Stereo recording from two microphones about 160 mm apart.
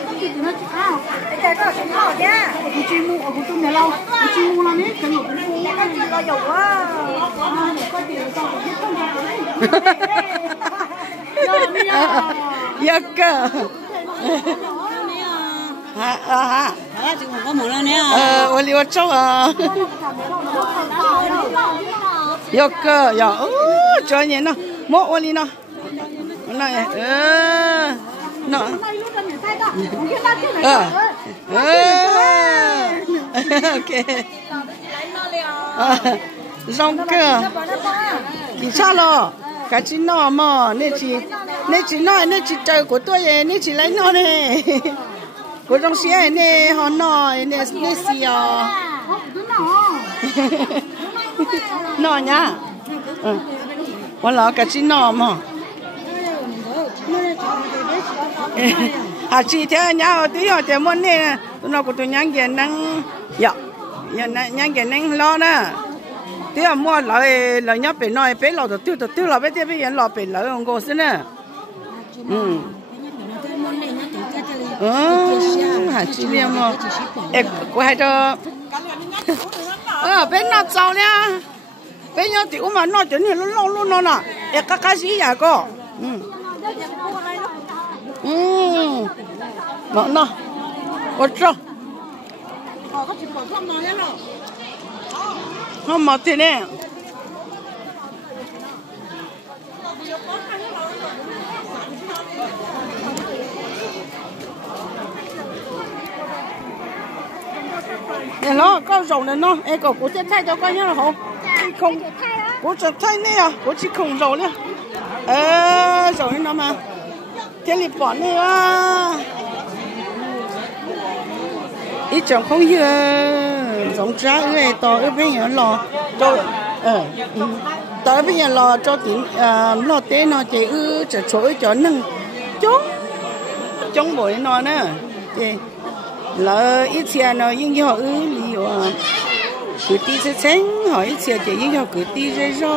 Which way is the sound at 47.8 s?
25° right (ahead or behind).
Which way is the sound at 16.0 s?
Centre (ahead or behind).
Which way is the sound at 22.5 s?
5° right (ahead or behind).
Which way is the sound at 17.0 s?
45° left (ahead or behind).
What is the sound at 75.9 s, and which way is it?
Speech, 15° right (ahead or behind).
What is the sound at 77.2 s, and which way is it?
Speech, centre (ahead or behind).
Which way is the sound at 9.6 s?
20° right (ahead or behind).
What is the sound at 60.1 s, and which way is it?
Speech, 15° left (ahead or behind).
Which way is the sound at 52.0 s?
Centre (ahead or behind).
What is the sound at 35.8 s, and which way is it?
Speech, 10° right (ahead or behind).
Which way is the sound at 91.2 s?
10° right (ahead or behind).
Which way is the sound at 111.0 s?
10° right (ahead or behind).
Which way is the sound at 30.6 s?
5° right (ahead or behind).